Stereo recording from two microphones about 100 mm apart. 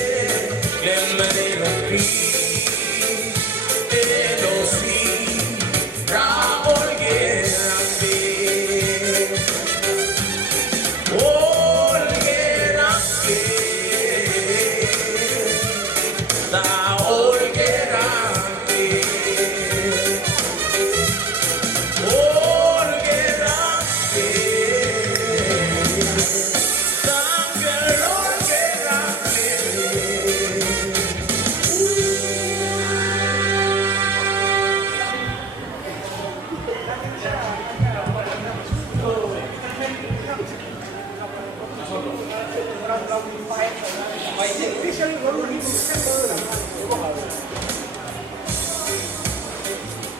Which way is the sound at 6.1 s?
20° right (ahead or behind).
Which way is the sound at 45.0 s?
50° right (ahead or behind).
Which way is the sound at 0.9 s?
20° right (ahead or behind).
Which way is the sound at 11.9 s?
20° right (ahead or behind).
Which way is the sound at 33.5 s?
20° right (ahead or behind).